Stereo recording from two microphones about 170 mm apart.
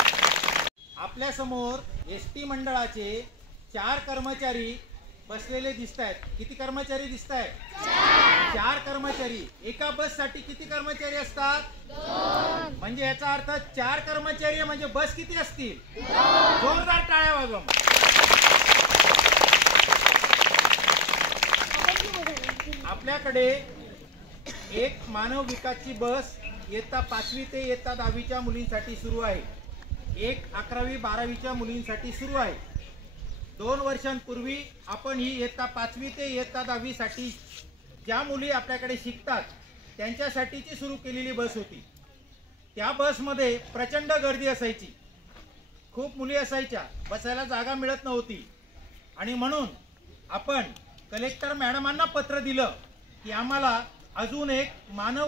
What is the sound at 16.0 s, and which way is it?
Crowd, 60° right (ahead or behind).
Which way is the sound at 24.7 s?
15° right (ahead or behind).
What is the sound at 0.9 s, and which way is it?
Speech, 25° right (ahead or behind).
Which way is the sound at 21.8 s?
20° right (ahead or behind).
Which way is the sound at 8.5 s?
15° right (ahead or behind).